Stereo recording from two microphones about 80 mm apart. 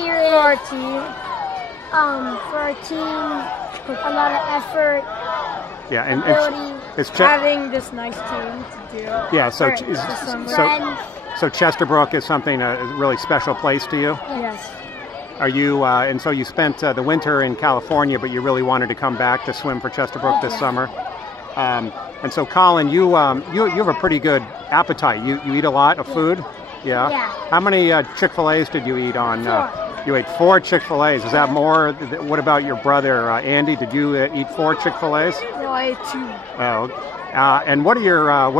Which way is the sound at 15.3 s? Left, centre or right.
Left.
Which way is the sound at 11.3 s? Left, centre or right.
Left.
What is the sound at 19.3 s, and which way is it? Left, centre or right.
Speech, left.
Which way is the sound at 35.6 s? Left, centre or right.
Left.